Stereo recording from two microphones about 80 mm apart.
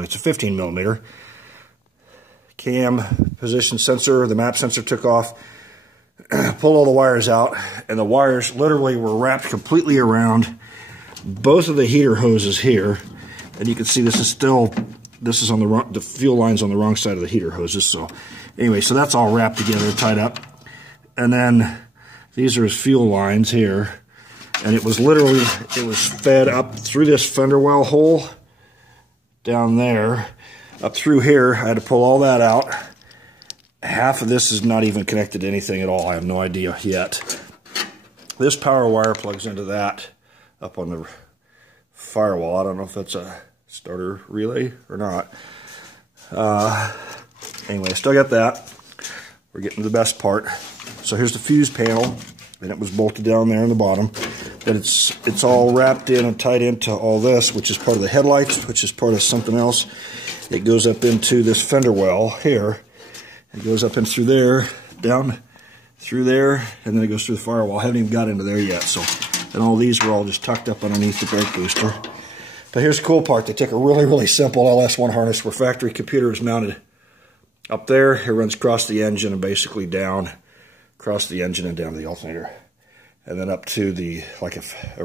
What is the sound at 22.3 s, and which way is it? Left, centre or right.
Speech, centre.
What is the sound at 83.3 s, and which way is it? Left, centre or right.
Speech, right.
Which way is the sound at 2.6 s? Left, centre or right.
Right.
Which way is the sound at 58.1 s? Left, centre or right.
Right.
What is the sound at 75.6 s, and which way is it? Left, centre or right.
Speech, right.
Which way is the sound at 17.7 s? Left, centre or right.
Right.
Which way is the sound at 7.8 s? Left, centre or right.
Right.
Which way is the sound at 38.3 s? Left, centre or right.
Right.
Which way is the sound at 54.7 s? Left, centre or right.
Right.